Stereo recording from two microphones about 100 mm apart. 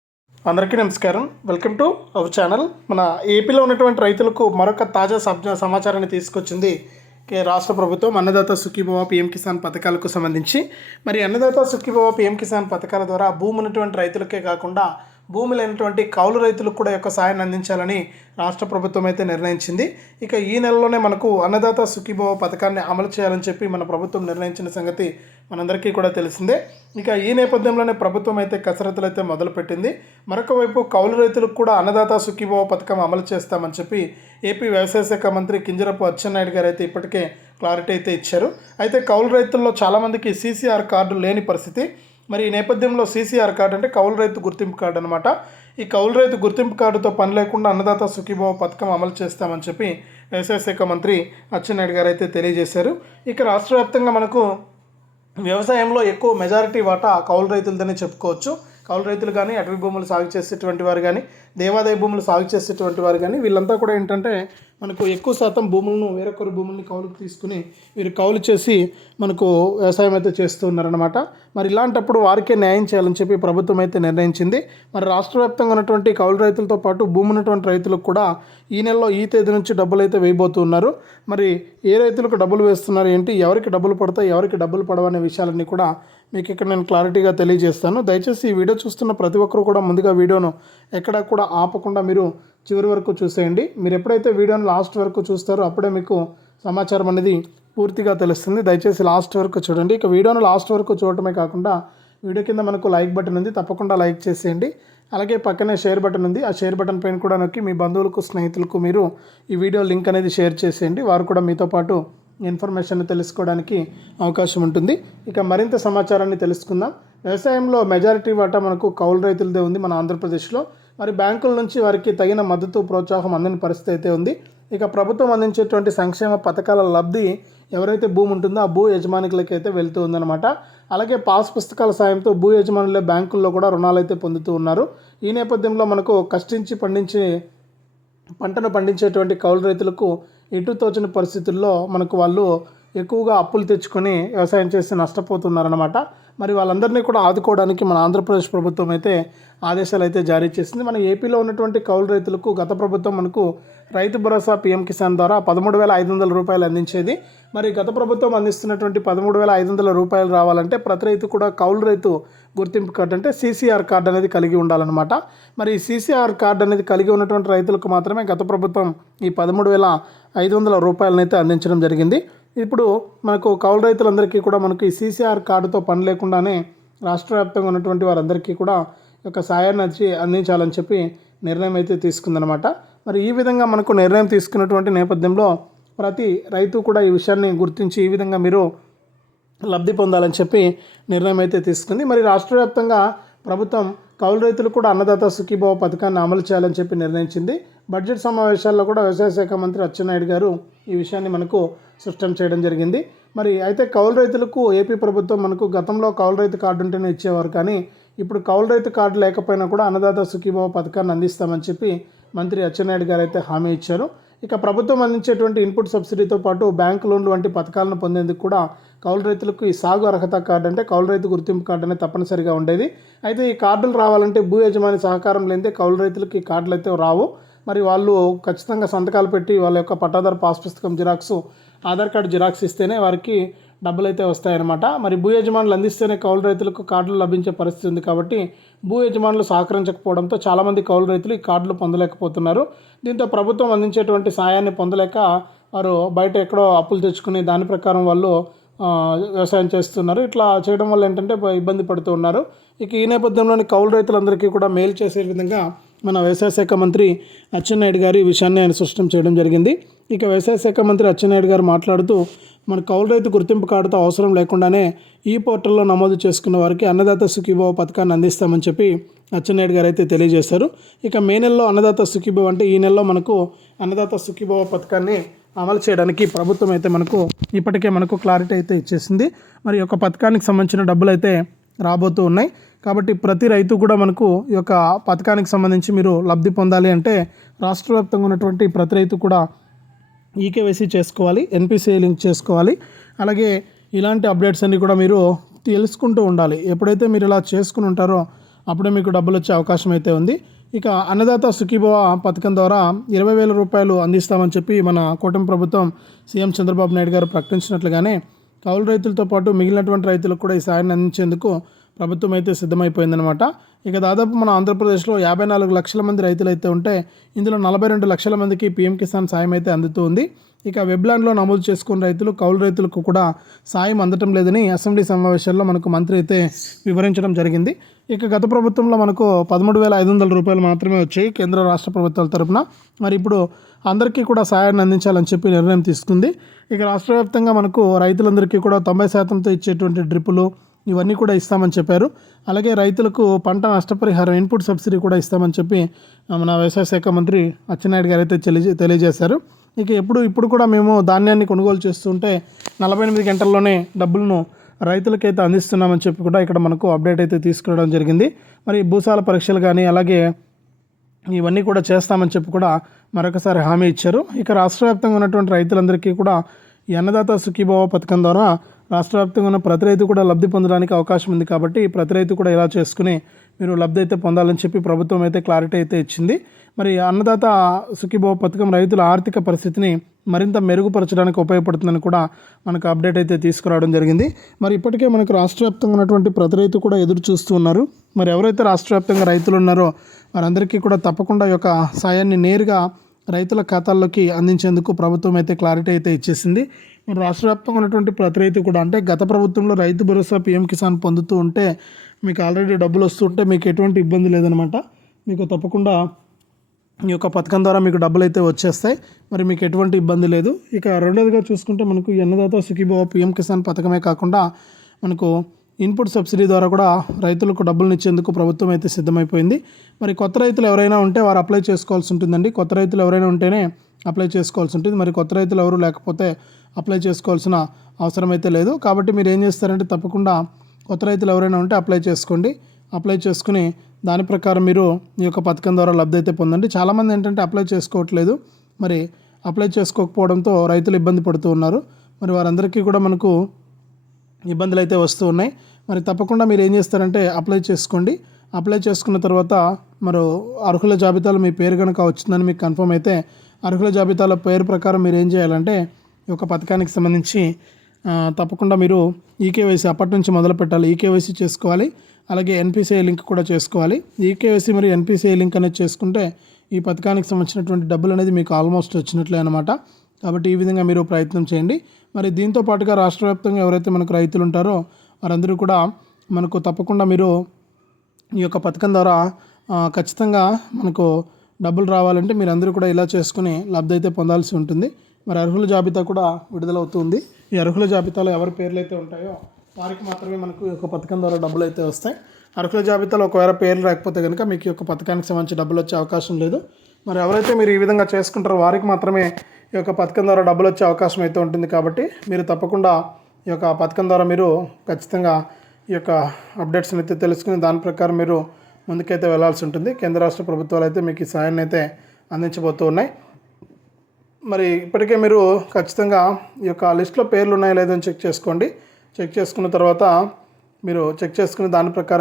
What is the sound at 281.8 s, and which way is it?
Speech, 35° left (ahead or behind).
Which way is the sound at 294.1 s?
50° left (ahead or behind).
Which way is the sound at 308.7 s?
60° left (ahead or behind).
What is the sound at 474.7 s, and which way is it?
Speech, 60° left (ahead or behind).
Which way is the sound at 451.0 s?
55° left (ahead or behind).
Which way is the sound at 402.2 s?
90° left.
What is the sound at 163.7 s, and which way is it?
Speech, 45° left (ahead or behind).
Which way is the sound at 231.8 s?
65° left (ahead or behind).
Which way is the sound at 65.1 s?
80° left.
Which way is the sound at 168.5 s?
35° left (ahead or behind).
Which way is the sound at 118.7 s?
40° left (ahead or behind).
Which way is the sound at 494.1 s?
40° left (ahead or behind).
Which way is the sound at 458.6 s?
60° left (ahead or behind).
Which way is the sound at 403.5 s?
60° left (ahead or behind).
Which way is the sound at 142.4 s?
40° left (ahead or behind).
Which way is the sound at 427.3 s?
50° left (ahead or behind).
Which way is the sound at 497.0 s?
35° left (ahead or behind).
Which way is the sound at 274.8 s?
40° left (ahead or behind).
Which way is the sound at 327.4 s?
35° left (ahead or behind).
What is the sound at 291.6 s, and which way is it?
Speech, 55° left (ahead or behind).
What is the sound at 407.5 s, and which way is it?
A woman's voice, 35° left (ahead or behind).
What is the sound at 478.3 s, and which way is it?
Speech, 50° left (ahead or behind).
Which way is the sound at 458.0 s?
80° left.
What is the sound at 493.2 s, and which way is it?
Speech, 5° left (ahead or behind).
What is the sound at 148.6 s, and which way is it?
Speech, 30° left (ahead or behind).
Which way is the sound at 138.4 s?
35° left (ahead or behind).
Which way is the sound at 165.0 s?
55° left (ahead or behind).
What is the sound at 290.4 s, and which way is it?
Speech, 90° left.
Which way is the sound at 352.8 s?
25° left (ahead or behind).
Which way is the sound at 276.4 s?
40° left (ahead or behind).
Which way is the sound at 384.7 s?
85° left.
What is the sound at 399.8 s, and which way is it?
Speech, 90° left.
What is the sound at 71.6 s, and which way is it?
Speech, 45° left (ahead or behind).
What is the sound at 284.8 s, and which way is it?
Speech, 35° left (ahead or behind).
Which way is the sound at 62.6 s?
20° right (ahead or behind).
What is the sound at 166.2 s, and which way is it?
Speech, 50° left (ahead or behind).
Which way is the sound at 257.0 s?
70° left (ahead or behind).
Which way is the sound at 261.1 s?
60° left (ahead or behind).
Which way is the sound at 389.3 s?
35° left (ahead or behind).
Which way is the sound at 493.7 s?
25° left (ahead or behind).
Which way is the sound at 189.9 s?
45° left (ahead or behind).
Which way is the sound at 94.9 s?
40° left (ahead or behind).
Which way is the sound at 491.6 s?
75° left (ahead or behind).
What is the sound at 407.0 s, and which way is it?
Speech, 65° left (ahead or behind).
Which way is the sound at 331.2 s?
70° left (ahead or behind).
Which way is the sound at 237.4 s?
60° left (ahead or behind).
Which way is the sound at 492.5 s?
25° left (ahead or behind).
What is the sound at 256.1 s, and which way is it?
Speech, 45° left (ahead or behind).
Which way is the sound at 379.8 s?
15° left (ahead or behind).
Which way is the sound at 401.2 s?
35° left (ahead or behind).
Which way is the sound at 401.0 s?
50° left (ahead or behind).